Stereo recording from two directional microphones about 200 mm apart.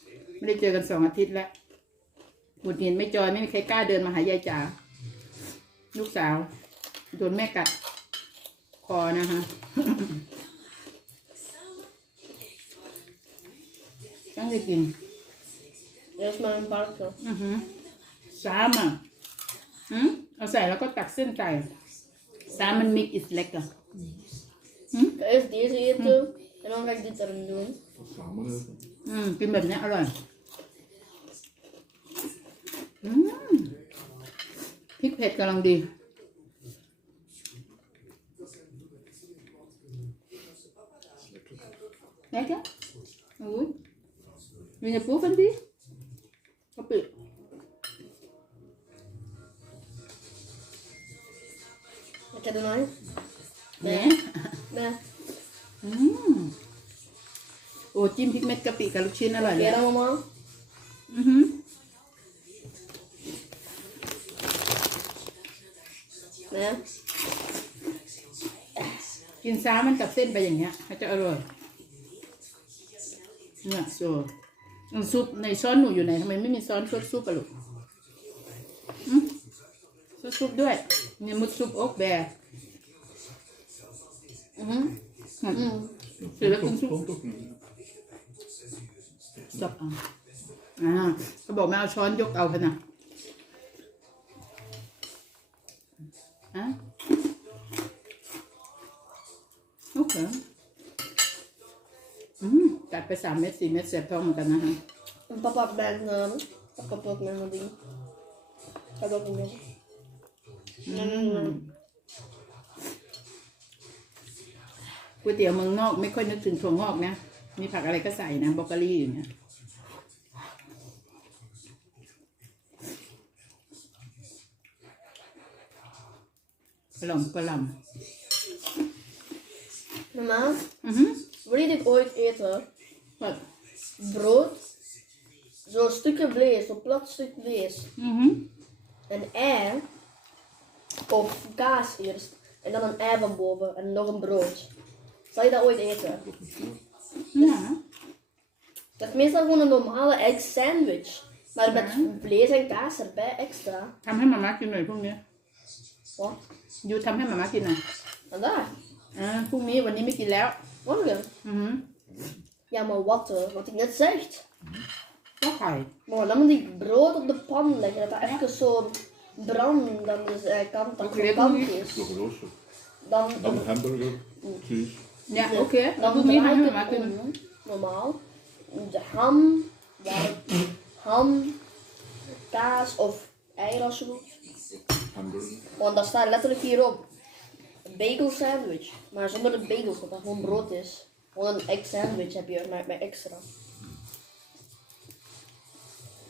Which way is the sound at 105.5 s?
25° right (ahead or behind).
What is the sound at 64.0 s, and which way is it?
Crumpling, 35° left (ahead or behind).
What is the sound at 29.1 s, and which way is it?
Speech, 10° left (ahead or behind).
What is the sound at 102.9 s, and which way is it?
Speech, 15° left (ahead or behind).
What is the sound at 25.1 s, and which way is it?
A woman's voice, 30° right (ahead or behind).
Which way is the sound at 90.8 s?
15° left (ahead or behind).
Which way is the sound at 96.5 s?
10° left (ahead or behind).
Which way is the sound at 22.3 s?
10° left (ahead or behind).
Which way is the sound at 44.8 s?
15° left (ahead or behind).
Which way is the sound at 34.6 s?
20° left (ahead or behind).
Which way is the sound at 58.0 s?
10° left (ahead or behind).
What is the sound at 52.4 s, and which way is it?
Dishes, 30° right (ahead or behind).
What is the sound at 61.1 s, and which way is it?
Speech, 10° left (ahead or behind).